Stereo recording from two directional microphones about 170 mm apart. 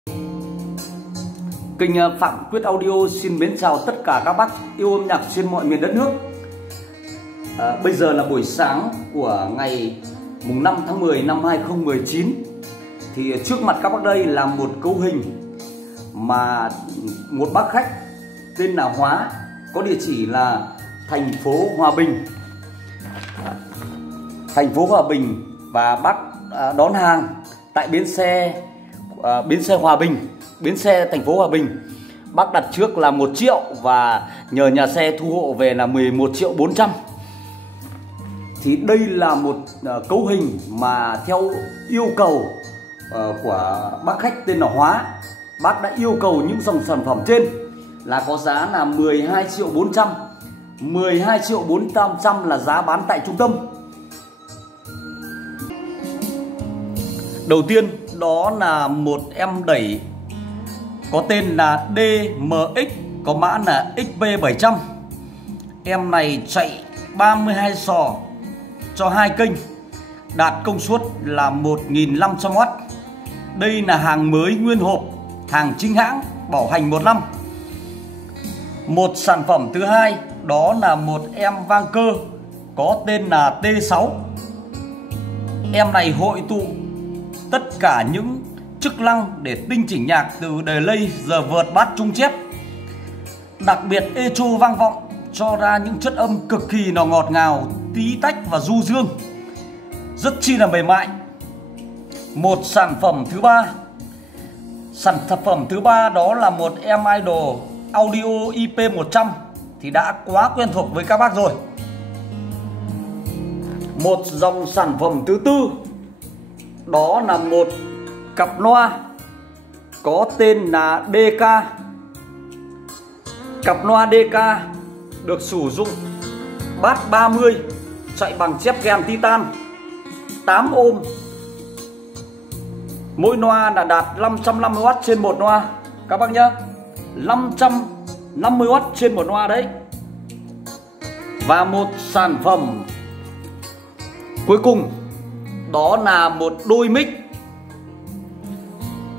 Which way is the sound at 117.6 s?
10° left (ahead or behind).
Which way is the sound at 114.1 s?
5° left (ahead or behind).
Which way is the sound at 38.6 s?
15° left (ahead or behind).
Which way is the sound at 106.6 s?
Centre (ahead or behind).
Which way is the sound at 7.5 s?
20° left (ahead or behind).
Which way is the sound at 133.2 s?
5° right (ahead or behind).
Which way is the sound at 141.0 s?
5° left (ahead or behind).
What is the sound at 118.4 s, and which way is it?
Speech, 10° right (ahead or behind).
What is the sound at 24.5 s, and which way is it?
A man's voice, 20° left (ahead or behind).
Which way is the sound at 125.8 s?
5° left (ahead or behind).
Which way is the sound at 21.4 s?
15° left (ahead or behind).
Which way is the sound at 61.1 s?
Centre (ahead or behind).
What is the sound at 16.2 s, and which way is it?
A man's voice, 15° left (ahead or behind).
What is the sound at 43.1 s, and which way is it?
Speech, 20° left (ahead or behind).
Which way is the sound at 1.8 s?
10° left (ahead or behind).